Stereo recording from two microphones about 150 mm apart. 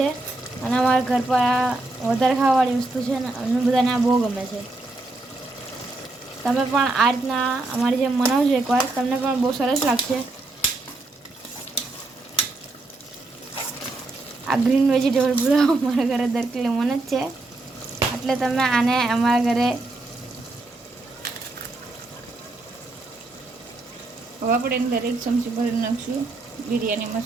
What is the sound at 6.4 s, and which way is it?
Speech, centre (ahead or behind).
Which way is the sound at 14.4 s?
5° right (ahead or behind).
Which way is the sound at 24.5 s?
85° right.